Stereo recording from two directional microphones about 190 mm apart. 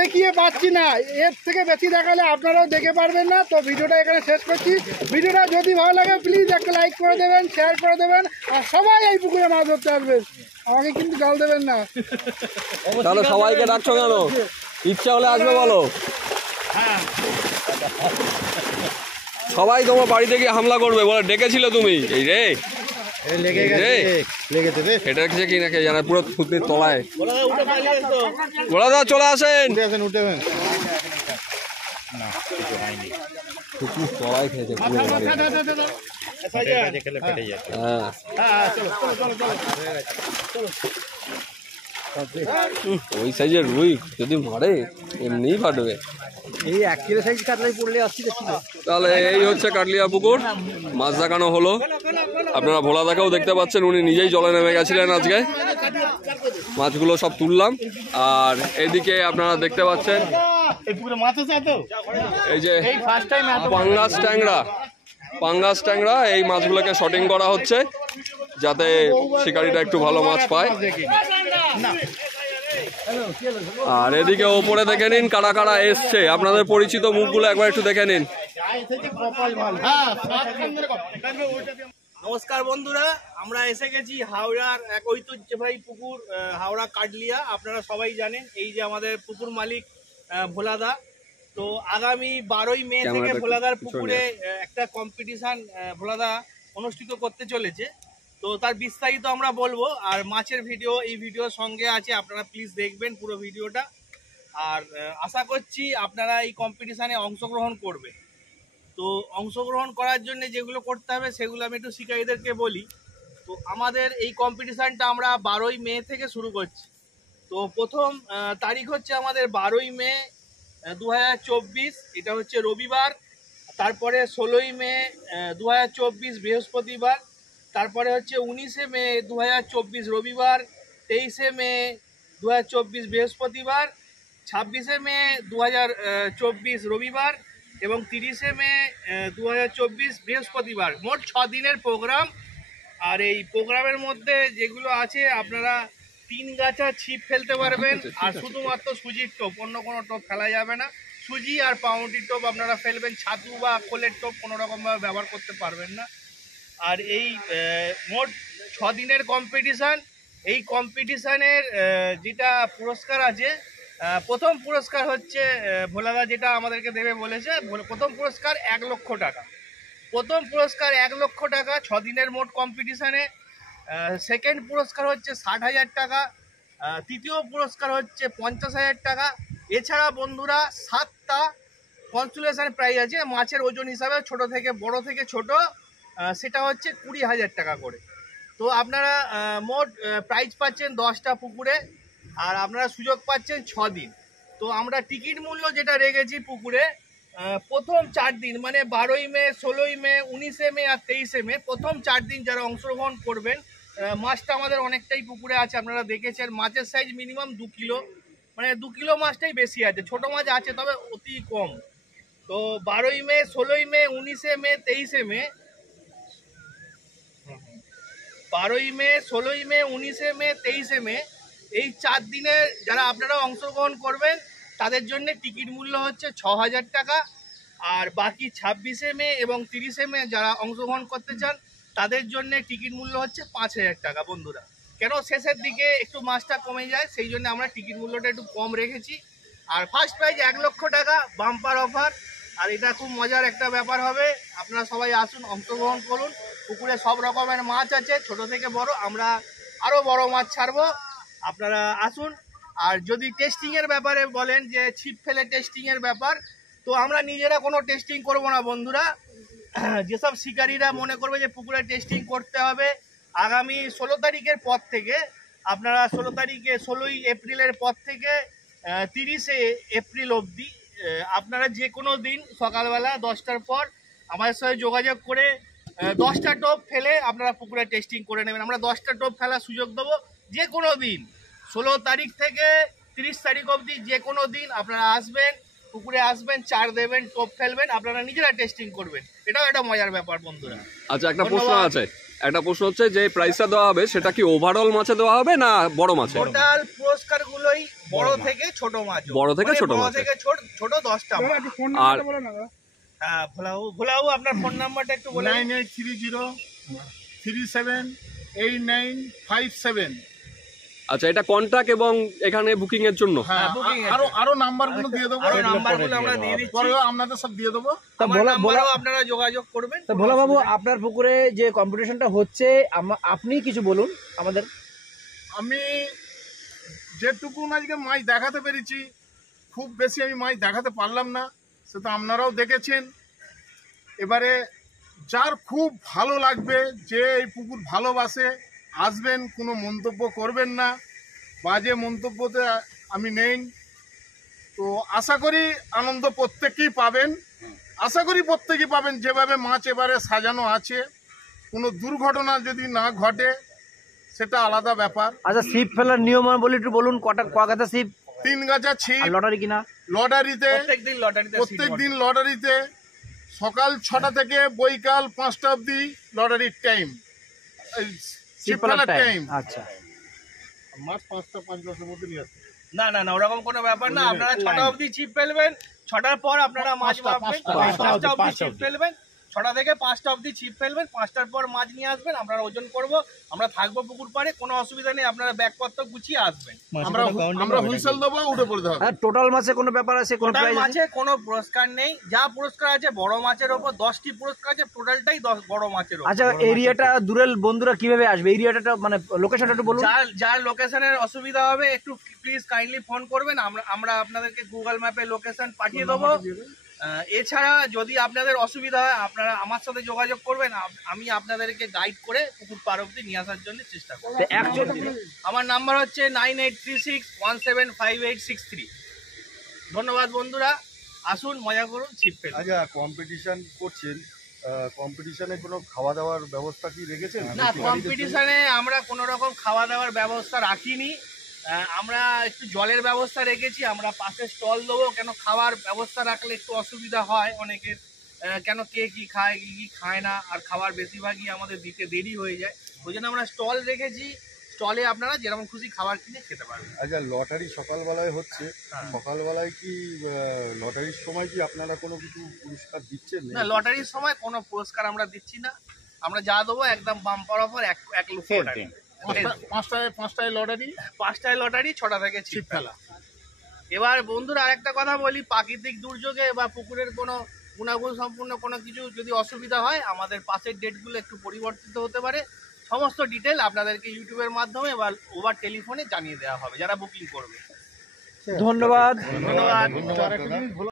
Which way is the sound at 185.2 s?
Centre (ahead or behind).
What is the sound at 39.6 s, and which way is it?
Speech, centre (ahead or behind).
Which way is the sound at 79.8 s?
10° right (ahead or behind).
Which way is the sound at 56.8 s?
5° left (ahead or behind).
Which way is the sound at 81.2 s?
65° right (ahead or behind).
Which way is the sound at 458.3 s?
5° left (ahead or behind).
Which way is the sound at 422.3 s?
60° right (ahead or behind).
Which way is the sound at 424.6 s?
40° right (ahead or behind).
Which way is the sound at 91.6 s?
15° right (ahead or behind).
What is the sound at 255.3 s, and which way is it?
A man's voice, 25° right (ahead or behind).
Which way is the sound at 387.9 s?
10° left (ahead or behind).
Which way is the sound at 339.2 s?
5° left (ahead or behind).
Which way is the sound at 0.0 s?
45° right (ahead or behind).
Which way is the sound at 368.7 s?
Centre (ahead or behind).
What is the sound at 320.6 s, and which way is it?
A man's voice, 30° right (ahead or behind).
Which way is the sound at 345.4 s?
10° right (ahead or behind).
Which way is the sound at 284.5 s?
5° right (ahead or behind).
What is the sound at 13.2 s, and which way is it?
Speech, 25° right (ahead or behind).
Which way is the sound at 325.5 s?
5° right (ahead or behind).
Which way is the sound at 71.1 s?
45° right (ahead or behind).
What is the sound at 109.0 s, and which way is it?
Speech, 5° right (ahead or behind).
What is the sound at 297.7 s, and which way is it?
Speech, 20° right (ahead or behind).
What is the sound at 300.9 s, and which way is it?
Speech, 20° right (ahead or behind).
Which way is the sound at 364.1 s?
20° right (ahead or behind).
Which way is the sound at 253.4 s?
25° right (ahead or behind).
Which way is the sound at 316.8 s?
10° left (ahead or behind).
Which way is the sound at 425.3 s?
10° right (ahead or behind).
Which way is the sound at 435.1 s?
15° right (ahead or behind).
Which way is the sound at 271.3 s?
5° left (ahead or behind).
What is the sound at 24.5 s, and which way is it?
Speech, 40° right (ahead or behind).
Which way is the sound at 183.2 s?
Centre (ahead or behind).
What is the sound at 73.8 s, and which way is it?
A man's voice, 15° left (ahead or behind).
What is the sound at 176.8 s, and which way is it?
A woman's voice, 10° right (ahead or behind).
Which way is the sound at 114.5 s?
5° right (ahead or behind).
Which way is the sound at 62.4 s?
25° left (ahead or behind).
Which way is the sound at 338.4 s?
5° left (ahead or behind).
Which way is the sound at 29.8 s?
45° right (ahead or behind).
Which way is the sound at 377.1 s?
5° left (ahead or behind).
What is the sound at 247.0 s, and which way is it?
Speech, 30° right (ahead or behind).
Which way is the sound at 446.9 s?
50° right (ahead or behind).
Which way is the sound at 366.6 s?
15° right (ahead or behind).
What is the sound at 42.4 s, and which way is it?
Speech, 30° right (ahead or behind).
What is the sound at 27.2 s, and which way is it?
Speech, 30° right (ahead or behind).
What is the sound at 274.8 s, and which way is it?
Speech, centre (ahead or behind).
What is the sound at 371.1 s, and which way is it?
Speech, 40° right (ahead or behind).